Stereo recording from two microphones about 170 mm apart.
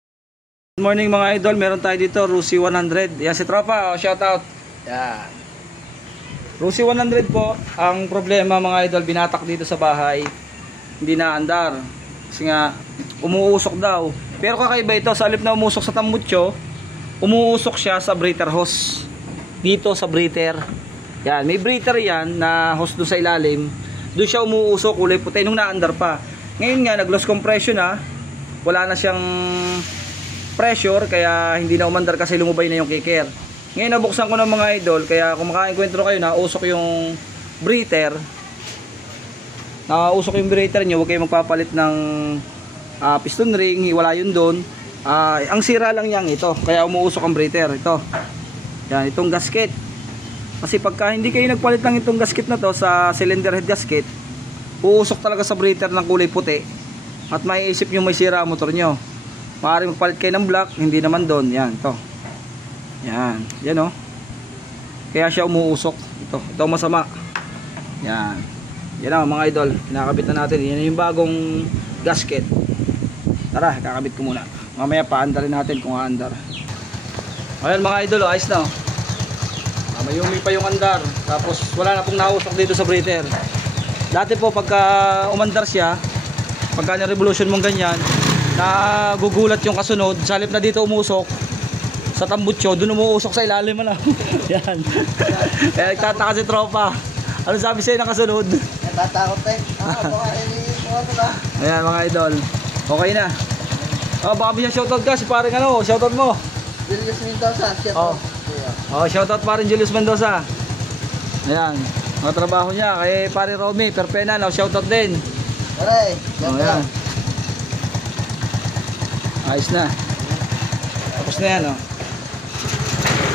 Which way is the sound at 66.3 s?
5° left (ahead or behind).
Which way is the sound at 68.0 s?
20° right (ahead or behind).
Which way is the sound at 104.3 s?
15° right (ahead or behind).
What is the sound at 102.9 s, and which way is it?
Speech, 15° right (ahead or behind).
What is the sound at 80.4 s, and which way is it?
Speech, centre (ahead or behind).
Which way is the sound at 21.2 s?
15° right (ahead or behind).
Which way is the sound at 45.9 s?
25° left (ahead or behind).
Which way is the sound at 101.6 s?
15° right (ahead or behind).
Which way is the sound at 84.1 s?
5° left (ahead or behind).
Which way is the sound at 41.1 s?
10° right (ahead or behind).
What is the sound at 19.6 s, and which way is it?
Speech, 35° right (ahead or behind).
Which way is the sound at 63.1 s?
10° right (ahead or behind).